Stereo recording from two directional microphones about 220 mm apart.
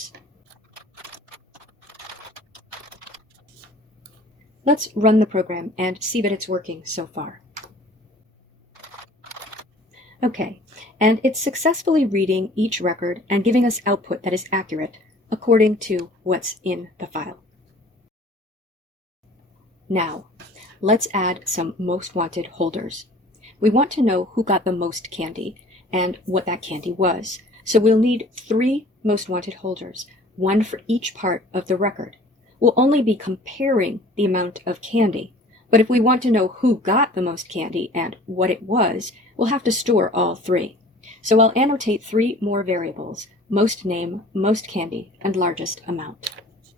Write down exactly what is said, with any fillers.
Let's run the program and see that it's working so far. Okay, and it's successfully reading each record and giving us output that is accurate according to what's in the file. Now, let's add some most wanted holders. We want to know who got the most candy and what that candy was. So we'll need three most wanted holders, one for each part of the record. We'll only be comparing the amount of candy, but if we want to know who got the most candy and what it was, we'll have to store all three. So I'll annotate three more variables: most name, most candy, and largest amount.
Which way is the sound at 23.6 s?
35° right (ahead or behind).